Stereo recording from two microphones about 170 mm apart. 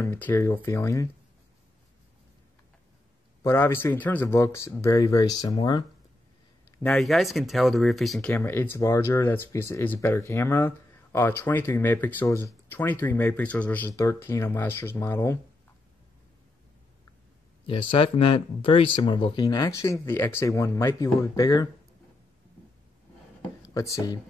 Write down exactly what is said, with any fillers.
material feeling. But obviously in terms of looks, very, very similar. Now you guys can tell the rear facing camera, it's larger. That's because it is a better camera. Uh, twenty-three megapixels, twenty-three megapixels versus thirteen on last year's model. Yeah, aside from that, very similar looking. I actually think the X A one might be a little bit bigger. Let's see.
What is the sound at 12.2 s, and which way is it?
Speech, 15° left (ahead or behind).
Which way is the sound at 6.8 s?
5° left (ahead or behind).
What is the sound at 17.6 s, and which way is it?
Speech, 30° left (ahead or behind).